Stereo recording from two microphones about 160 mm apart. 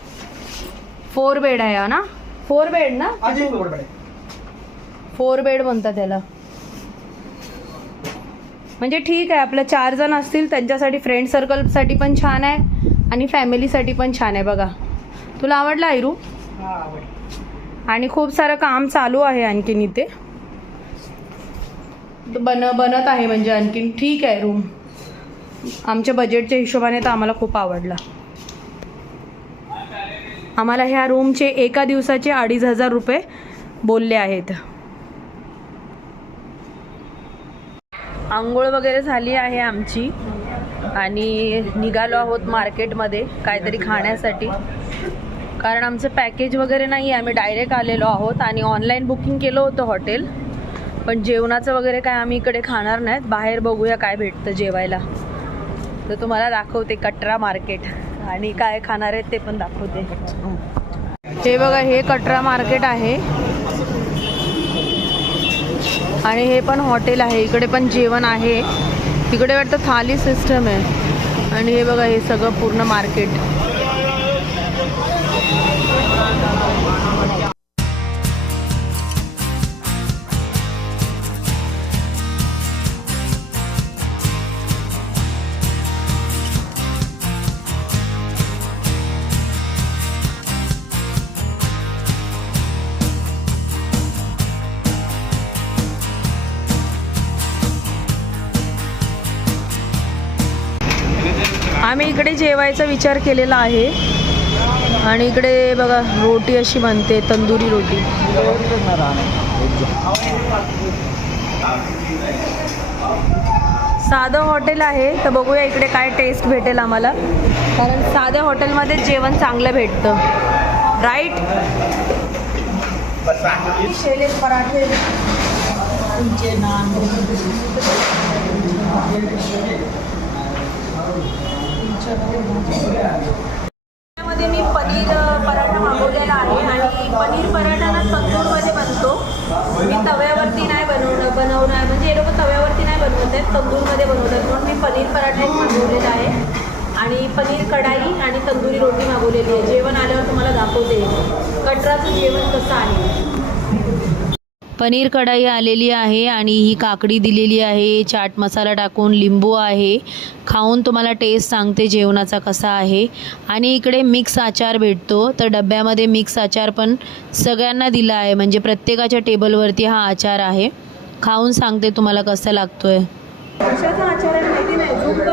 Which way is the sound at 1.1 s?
10° right (ahead or behind).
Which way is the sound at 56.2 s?
20° left (ahead or behind).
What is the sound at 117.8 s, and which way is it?
A woman's voice, 35° right (ahead or behind).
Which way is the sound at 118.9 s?
5° right (ahead or behind).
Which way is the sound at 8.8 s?
10° right (ahead or behind).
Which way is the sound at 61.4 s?
5° left (ahead or behind).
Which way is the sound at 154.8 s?
55° right (ahead or behind).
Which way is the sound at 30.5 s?
10° right (ahead or behind).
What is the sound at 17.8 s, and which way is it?
A woman's voice, 10° right (ahead or behind).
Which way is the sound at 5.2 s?
5° left (ahead or behind).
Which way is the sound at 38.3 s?
20° left (ahead or behind).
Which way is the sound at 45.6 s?
20° left (ahead or behind).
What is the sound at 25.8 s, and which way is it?
A woman's voice, centre (ahead or behind).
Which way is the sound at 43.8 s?
20° left (ahead or behind).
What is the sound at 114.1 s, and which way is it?
A woman's voice, 15° right (ahead or behind).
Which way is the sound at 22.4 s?
5° left (ahead or behind).